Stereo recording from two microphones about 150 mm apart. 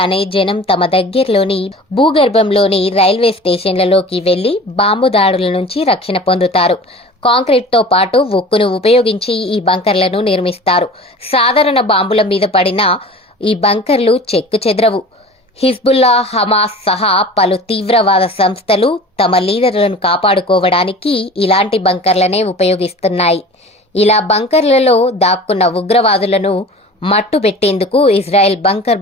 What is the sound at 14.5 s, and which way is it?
A woman's voice, 40° left (ahead or behind).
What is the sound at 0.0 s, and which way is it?
A woman's voice, 40° left (ahead or behind).